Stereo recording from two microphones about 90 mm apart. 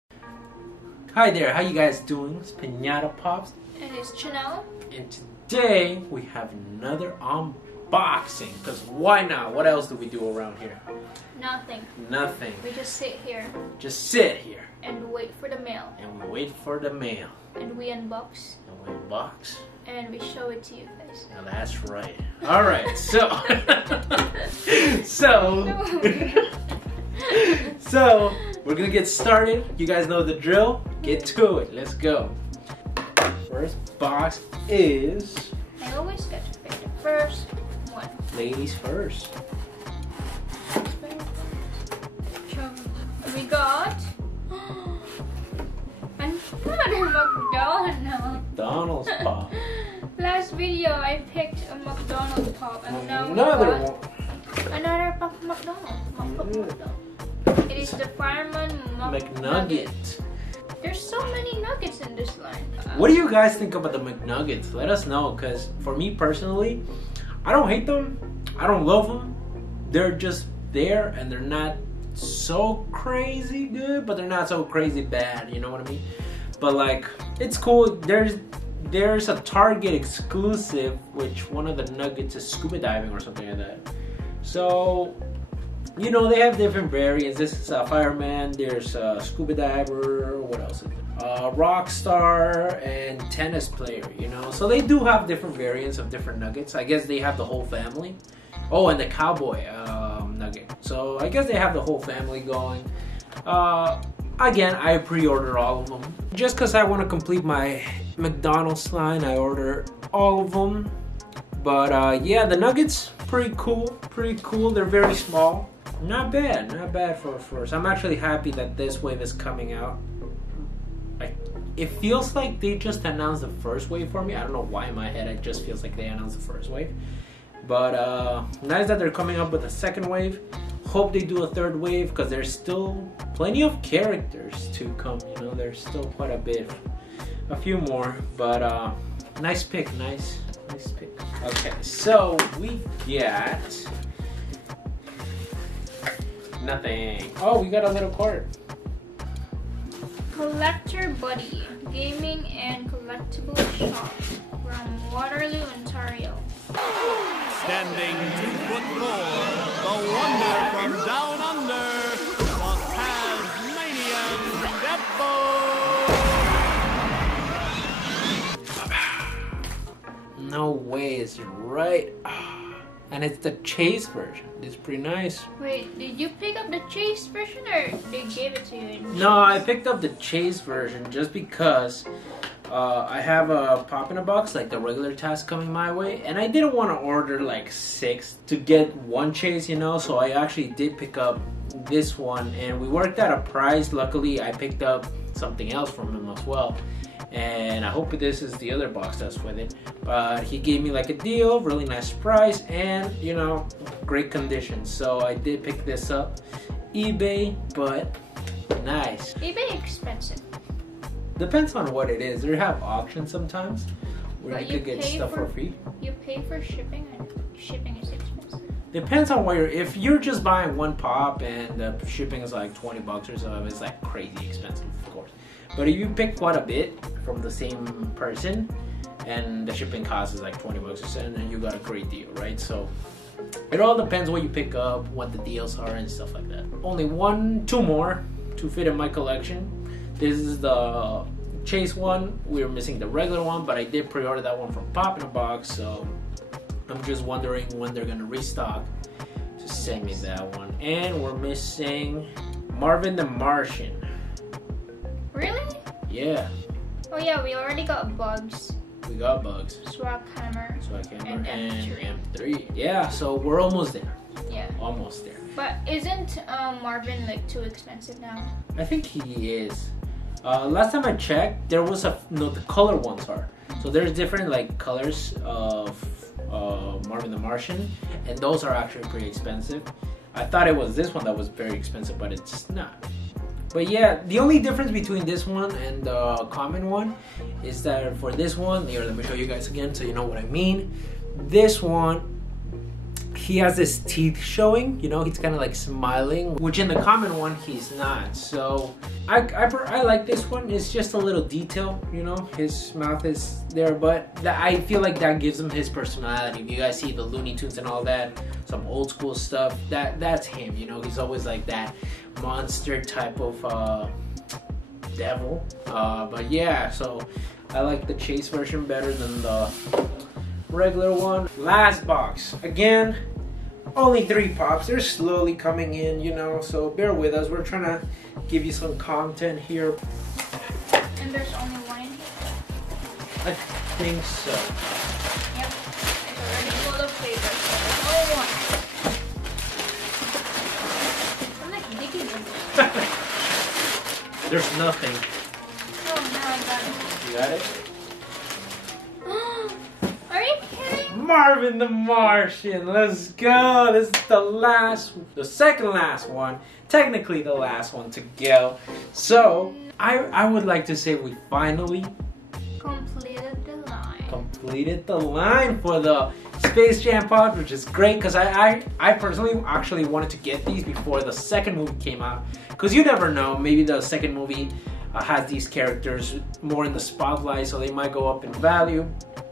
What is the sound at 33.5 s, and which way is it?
Music, 5° right (ahead or behind).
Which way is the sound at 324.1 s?
20° left (ahead or behind).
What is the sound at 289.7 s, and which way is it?
Speech, centre (ahead or behind).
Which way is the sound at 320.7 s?
25° left (ahead or behind).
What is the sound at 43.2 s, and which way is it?
Speech, 15° right (ahead or behind).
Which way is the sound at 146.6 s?
Centre (ahead or behind).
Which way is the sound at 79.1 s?
10° left (ahead or behind).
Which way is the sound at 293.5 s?
Centre (ahead or behind).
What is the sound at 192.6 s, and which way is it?
Speech, 5° left (ahead or behind).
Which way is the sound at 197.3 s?
5° left (ahead or behind).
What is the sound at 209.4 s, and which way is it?
A woman's voice, 10° right (ahead or behind).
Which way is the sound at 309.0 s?
5° left (ahead or behind).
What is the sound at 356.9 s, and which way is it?
Speech, 10° left (ahead or behind).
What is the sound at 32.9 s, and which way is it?
Chopping, 15° right (ahead or behind).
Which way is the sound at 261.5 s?
Centre (ahead or behind).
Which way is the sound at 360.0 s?
10° left (ahead or behind).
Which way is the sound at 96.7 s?
10° left (ahead or behind).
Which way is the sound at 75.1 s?
Centre (ahead or behind).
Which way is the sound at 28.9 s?
15° left (ahead or behind).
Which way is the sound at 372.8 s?
10° left (ahead or behind).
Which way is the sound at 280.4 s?
Centre (ahead or behind).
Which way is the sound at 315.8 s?
5° left (ahead or behind).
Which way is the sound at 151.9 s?
15° right (ahead or behind).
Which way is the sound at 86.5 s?
5° left (ahead or behind).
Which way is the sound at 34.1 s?
15° left (ahead or behind).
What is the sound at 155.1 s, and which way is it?
Child singing, 15° right (ahead or behind).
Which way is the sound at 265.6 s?
10° right (ahead or behind).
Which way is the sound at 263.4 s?
5° left (ahead or behind).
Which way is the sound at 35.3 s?
15° right (ahead or behind).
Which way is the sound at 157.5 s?
Centre (ahead or behind).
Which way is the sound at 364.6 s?
Centre (ahead or behind).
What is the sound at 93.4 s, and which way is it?
Speech, 15° left (ahead or behind).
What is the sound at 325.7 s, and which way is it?
Speech, 5° left (ahead or behind).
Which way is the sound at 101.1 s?
Centre (ahead or behind).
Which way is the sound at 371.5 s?
10° left (ahead or behind).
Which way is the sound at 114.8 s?
15° left (ahead or behind).